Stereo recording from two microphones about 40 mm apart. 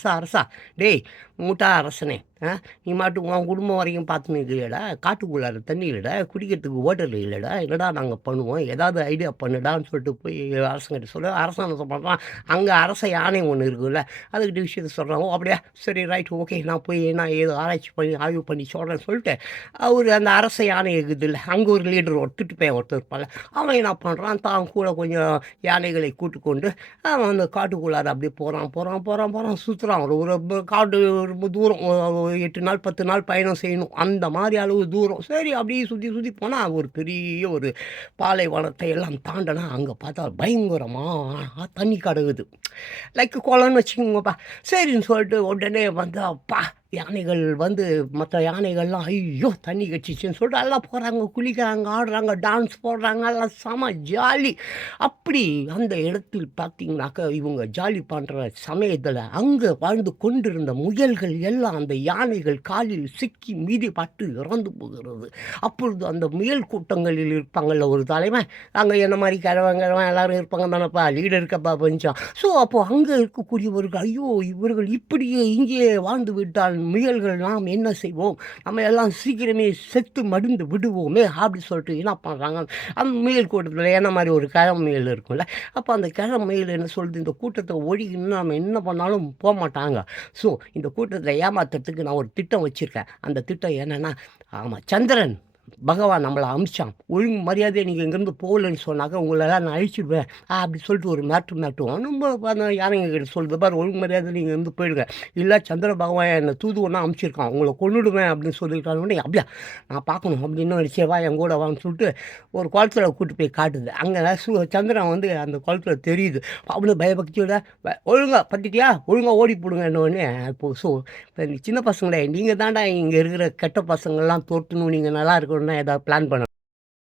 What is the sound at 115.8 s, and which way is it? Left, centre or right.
Speech, left.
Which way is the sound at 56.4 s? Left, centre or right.
Left.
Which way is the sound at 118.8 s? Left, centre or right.
Left.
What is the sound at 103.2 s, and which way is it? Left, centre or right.
Speech, left.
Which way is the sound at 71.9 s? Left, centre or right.
Left.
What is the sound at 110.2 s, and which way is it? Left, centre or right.
Speech, left.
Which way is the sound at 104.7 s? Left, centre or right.
Left.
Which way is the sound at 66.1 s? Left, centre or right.
Left.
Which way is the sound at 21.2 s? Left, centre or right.
Left.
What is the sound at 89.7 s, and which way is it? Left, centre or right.
Speech, left.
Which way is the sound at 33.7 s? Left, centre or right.
Left.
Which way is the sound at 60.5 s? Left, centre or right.
Left.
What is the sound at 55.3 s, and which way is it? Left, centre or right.
Speech, left.